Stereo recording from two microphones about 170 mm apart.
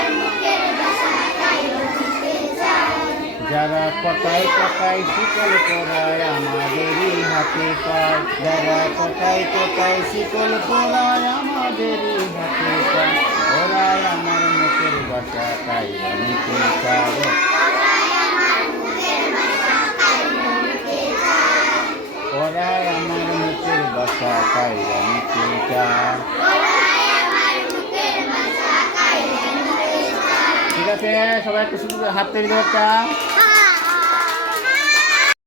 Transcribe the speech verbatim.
যারা পকাই পকাই শিকল পরায় আমাদেরই হাতে পায়, যারা পকাই পকাই শিকল পরায় আমাদেরই হাতে পায়, ওরাই আমার মুখের বাসা কাইরা নিতে চায়। ওরাই আমার মুখের বাসা কাইরা নিতে চায়। ঠিক আছে, সবাই একটু শুধু হাত থেকে একটা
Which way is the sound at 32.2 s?
15° left (ahead or behind).